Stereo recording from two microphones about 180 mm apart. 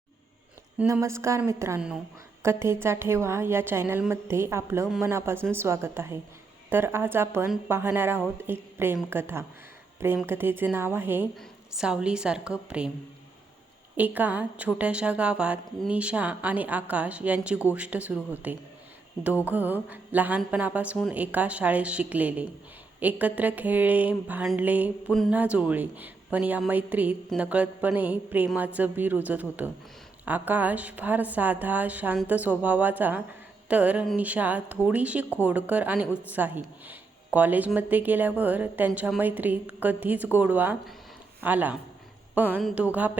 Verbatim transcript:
नमस्कार मित्रांनो, कथेचा ठेवा या चॅनलमध्ये आपलं मनापासून स्वागत आहे। तर आज आपण पाहणार आहोत एक प्रेमकथा। प्रेमकथेचे नाव आहे सावलीसारखं प्रेम। एका छोट्याशा गावात निशा आणि आकाश यांची गोष्ट सुरू होते। दोघं लहानपणापासून एका शाळेत शिकलेले, एकत्र खेळले, भांडले, पुन्हा जुळले, पण या मैत्रीत नकळतपणे प्रेमाचं बी रुजत होतं। आकाश फार साधा शांत स्वभावाचा, तर निशा थोडीशी खोडकर आणि उत्साही। कॉलेजमध्ये गेल्यावर त्यांच्या मैत्रीत कधीच गोडवा आला, पण दोघांपैकी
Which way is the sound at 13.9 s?
10° right (ahead or behind).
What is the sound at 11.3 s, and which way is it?
A woman's voice, centre (ahead or behind).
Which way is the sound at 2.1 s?
15° right (ahead or behind).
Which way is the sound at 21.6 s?
5° right (ahead or behind).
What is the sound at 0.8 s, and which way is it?
A woman's voice, 10° right (ahead or behind).